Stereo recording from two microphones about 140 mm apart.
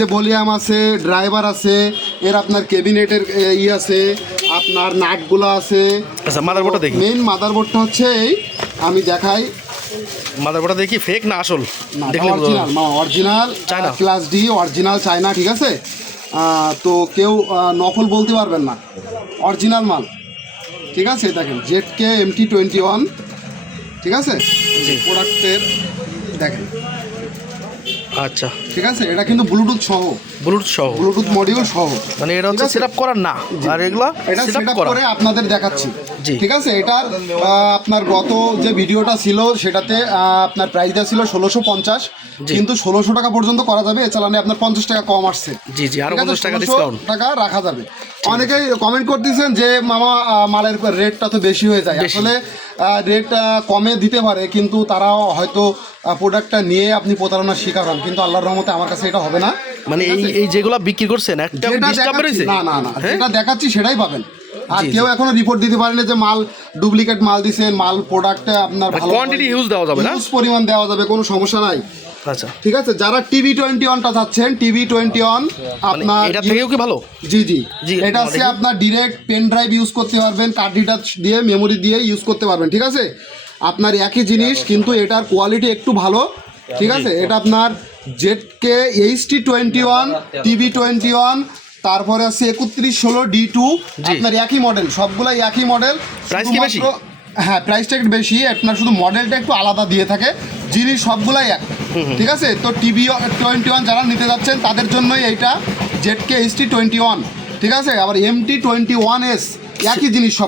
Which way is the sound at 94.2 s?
45° right (ahead or behind).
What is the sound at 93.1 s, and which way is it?
Speech, 60° right (ahead or behind).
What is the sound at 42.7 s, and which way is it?
Speech, 65° right (ahead or behind).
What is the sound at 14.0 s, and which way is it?
Speech, 40° right (ahead or behind).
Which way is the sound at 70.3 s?
60° right (ahead or behind).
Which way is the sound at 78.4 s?
40° right (ahead or behind).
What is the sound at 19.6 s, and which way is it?
Speech, 45° right (ahead or behind).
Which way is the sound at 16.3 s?
30° right (ahead or behind).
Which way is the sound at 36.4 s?
45° right (ahead or behind).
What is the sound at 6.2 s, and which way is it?
A man's voice, 15° right (ahead or behind).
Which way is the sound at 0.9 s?
15° right (ahead or behind).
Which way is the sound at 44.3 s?
55° right (ahead or behind).